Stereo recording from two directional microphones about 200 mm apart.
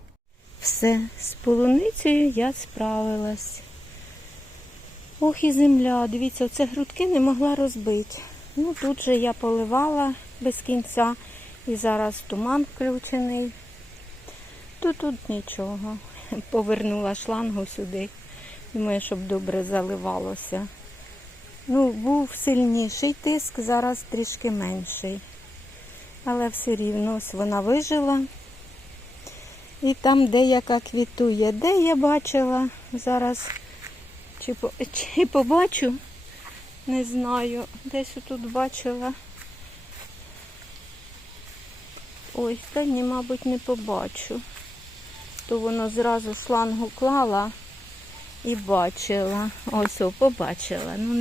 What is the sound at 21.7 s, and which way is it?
Speech, 10° left (ahead or behind).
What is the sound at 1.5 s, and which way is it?
Speech, 10° left (ahead or behind).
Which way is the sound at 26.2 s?
10° left (ahead or behind).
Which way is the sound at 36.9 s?
5° right (ahead or behind).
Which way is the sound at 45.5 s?
10° left (ahead or behind).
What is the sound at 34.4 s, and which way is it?
Speech, 5° left (ahead or behind).